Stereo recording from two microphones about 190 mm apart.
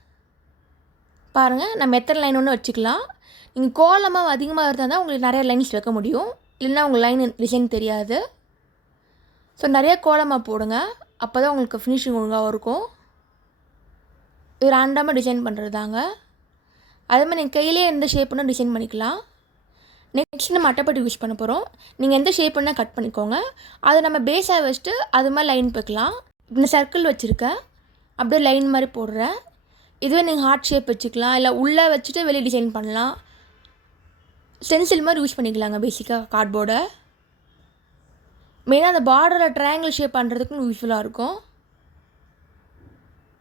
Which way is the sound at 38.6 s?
30° right (ahead or behind).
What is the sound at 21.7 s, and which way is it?
Speech, 30° right (ahead or behind).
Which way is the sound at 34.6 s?
30° right (ahead or behind).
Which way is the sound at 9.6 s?
25° right (ahead or behind).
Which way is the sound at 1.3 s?
30° right (ahead or behind).